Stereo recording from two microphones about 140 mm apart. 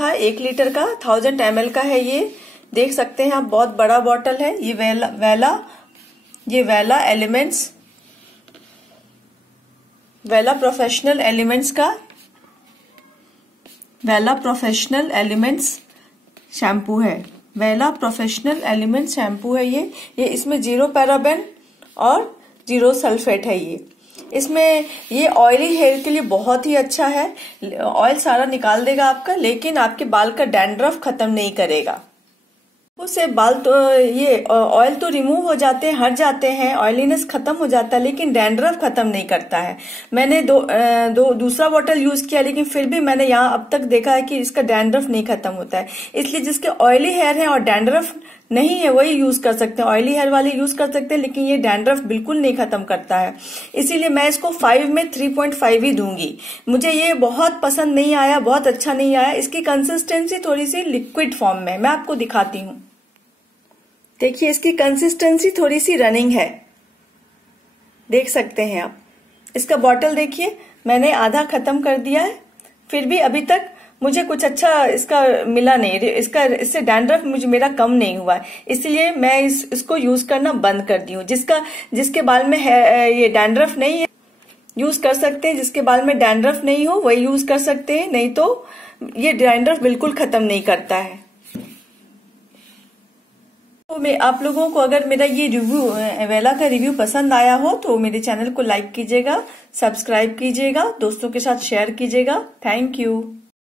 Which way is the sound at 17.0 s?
Centre (ahead or behind).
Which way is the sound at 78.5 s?
5° left (ahead or behind).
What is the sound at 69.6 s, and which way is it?
A woman's voice, centre (ahead or behind).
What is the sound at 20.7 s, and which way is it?
Speech, centre (ahead or behind).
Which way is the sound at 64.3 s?
20° left (ahead or behind).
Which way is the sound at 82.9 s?
Centre (ahead or behind).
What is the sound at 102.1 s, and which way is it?
Speech, 10° left (ahead or behind).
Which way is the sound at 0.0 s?
Centre (ahead or behind).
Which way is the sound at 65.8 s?
Centre (ahead or behind).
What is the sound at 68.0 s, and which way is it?
A woman's voice, 5° left (ahead or behind).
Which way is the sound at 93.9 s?
5° left (ahead or behind).